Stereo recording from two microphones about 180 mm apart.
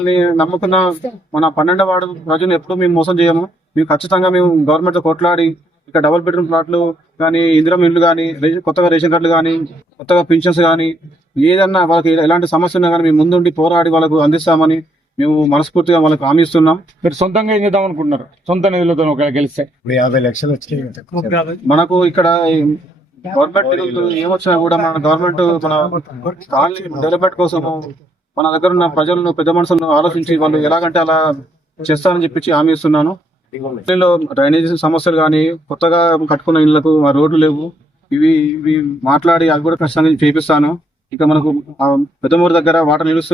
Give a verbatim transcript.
నమ్ముకున్న మన పన్నెండవ వార్డు ప్రజలను ఎప్పుడు మేము మోసం చేయము. మేము ఖచ్చితంగా మేము గవర్నమెంట్ తో కొట్లాడి ఇక్కడ డబుల్ బెడ్రూమ్ ప్లాట్లు కానీ, ఇందిరం ఇల్లు కానీ, కొత్తగా రేషన్ కార్డులు కానీ, కొత్తగా పింఛన్స్ కానీ, ఏదన్నా వాళ్ళకి ఎలాంటి సమస్య ఉన్నా కానీ మేము ముందుండి పోరాడి వాళ్ళకు అందిస్తామని మేము మనస్ఫూర్తిగా వాళ్ళకి హామీ ఇస్తున్నాం. మీరు సొంతంగా ఏం చేద్దాం అనుకుంటున్నారు? సొంత నిధులతో ఒకవేళ గెలిస్తే యాభై లక్షలు వచ్చాయి. మనకు ఇక్కడ గవర్నమెంట్ ఏమొచ్చినా కూడా మన గవర్నమెంట్ మన కాలనీ డెవలప్మెంట్ కోసం మన దగ్గర ఉన్న ప్రజలను, పెద్ద మనుషులను ఆలోచించి వాళ్ళు ఎలాగంటే అలా చేస్తారని చెప్పి హామీ ఇస్తున్నాను. ఇంట్లో డ్రైనేజ్ సమస్యలు కానీ, కొత్తగా కట్టుకున్న ఇళ్లకు ఆ రోడ్లు లేవు, ఇవి ఇవి మాట్లాడి అవి కూడా ఖచ్చితంగా చేపిస్తాను. ఇక మనకు పెద్దమూరు దగ్గర వాటర్ నిలుస్తుంది.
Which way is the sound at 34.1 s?
30° left (ahead or behind).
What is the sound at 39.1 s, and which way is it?
A man's voice, 5° left (ahead or behind).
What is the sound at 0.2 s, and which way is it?
Speech, 5° left (ahead or behind).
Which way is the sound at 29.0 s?
35° left (ahead or behind).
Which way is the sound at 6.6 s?
30° left (ahead or behind).